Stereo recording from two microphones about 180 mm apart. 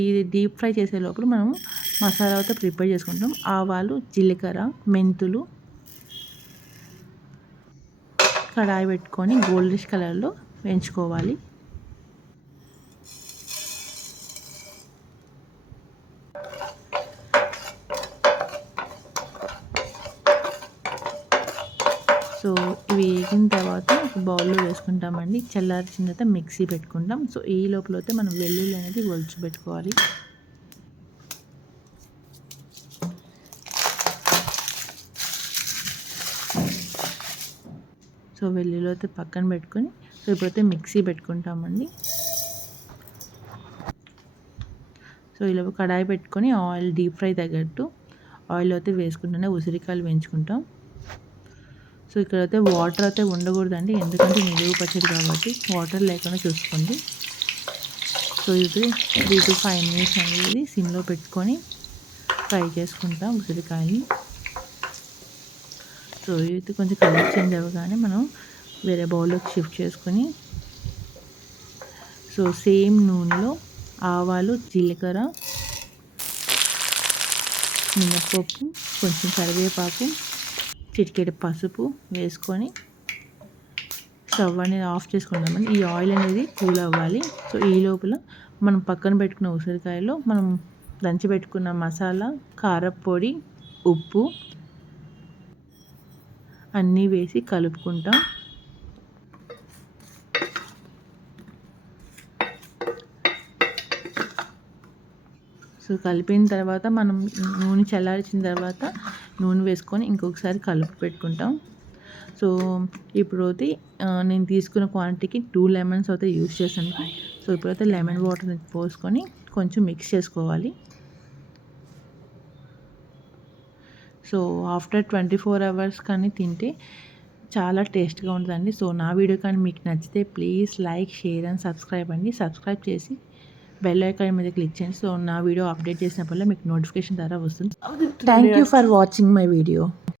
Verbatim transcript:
ఇది deep fry చేసే లోపల మనం మసాలా అయితే ప్రిపేర్ చేసుకుంటాం. ఆవాలు, జీలకర్ర, మెంతులు కడాయి పెట్టుకొని గోల్డిష్ కలర్లో వేయించుకోవాలి. సో ఇవి వేగిన తర్వాత ఒక బౌల్లో వేసుకుంటామండి. చల్లార్చిన తర్వాత మిక్సీ పెట్టుకుంటాం. సో ఈ లోపల అయితే మనం వెల్లుల్లి అనేది ఒలిచి పెట్టుకోవాలి. సో వెల్లుల్లి అయితే పక్కన పెట్టుకొని సో ఇప్పుడైతే మిక్సీ పెట్టుకుంటామండి. సో ఇలా కడాయి పెట్టుకొని ఆయిల్ డీప్ ఫ్రై తగ్గట్టు ఆయిల్ అయితే వేసుకుంటూనే ఉసిరికాయలు వేయించుకుంటాం. సో ఇక్కడైతే వాటర్ అయితే ఉండకూడదండి, ఎందుకంటే నిలువ పచ్చడి కాబట్టి వాటర్ లేకుండా చూసుకోండి. సో ఇది త్రీ టు ఫైవ్ మినిట్స్ అనేది సిమ్లో పెట్టుకొని ఫ్రై చేసుకుంటాం ఉసిరికాయని. సో ఇది కొంచెం కలర్ చేంజ్ అవ్వగానే మనం వేరే బౌల్లోకి షిఫ్ట్ చేసుకొని సో సేమ్ నూనెలో ఆవాలు, జీలకర్ర, మినప్పప్పు, కొంచెం కరివేపాకు, చిటికెడు పసుపు వేసుకొని స్టవ్ అనేది ఆఫ్ చేసుకుంటామండి. ఈ ఆయిల్ అనేది కూల్ అవ్వాలి. సో ఈ లోపల మనం పక్కన పెట్టుకున్న ఉసిరికాయలో మనం దంచి పెట్టుకున్న మసాలా, కారపొడి, ఉప్పు అన్నీ వేసి కలుపుకుంటాం. సో కలిపిన తర్వాత మనం నూనె చల్లార్చిన తర్వాత నూనె వేసుకొని ఇంకొకసారి కలిపి పెట్టుకుంటాం. సో ఇప్పుడైతే నేను తీసుకున్న క్వాంటిటీకి టూ లెమన్స్ అయితే యూస్ చేశాను. సో ఇప్పుడైతే లెమన్ వాటర్ పోసుకొని కొంచెం మిక్స్ చేసుకోవాలి. So after twenty four hours కానీ తింటే చాలా టేస్ట్గా ఉంటుందండి. సో నా వీడియో కానీ మీకు నచ్చితే please like, share and subscribe అండి. సబ్స్క్రైబ్ చేసి బెల్ ఐకాన్ మీద క్లిక్ చేయండి. సో నా వీడియో అప్డేట్ చేసినప్పుడు మీకు నోటిఫికేషన్ ద్వారా వస్తుంది. Thank you for watching my video.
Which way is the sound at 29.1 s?
5° left (ahead or behind).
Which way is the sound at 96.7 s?
5° left (ahead or behind).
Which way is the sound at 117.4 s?
5° left (ahead or behind).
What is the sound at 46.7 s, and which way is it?
Speech, centre (ahead or behind).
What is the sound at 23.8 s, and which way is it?
Dishes, 5° left (ahead or behind).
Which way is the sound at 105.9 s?
5° left (ahead or behind).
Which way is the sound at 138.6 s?
15° right (ahead or behind).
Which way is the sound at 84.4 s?
Centre (ahead or behind).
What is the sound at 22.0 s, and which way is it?
Dishes, centre (ahead or behind).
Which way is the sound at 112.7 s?
5° left (ahead or behind).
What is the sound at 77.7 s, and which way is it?
Speech, centre (ahead or behind).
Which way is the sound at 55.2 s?
15° left (ahead or behind).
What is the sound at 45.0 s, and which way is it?
Speech, centre (ahead or behind).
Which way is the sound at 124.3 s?
5° left (ahead or behind).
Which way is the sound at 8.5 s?
Centre (ahead or behind).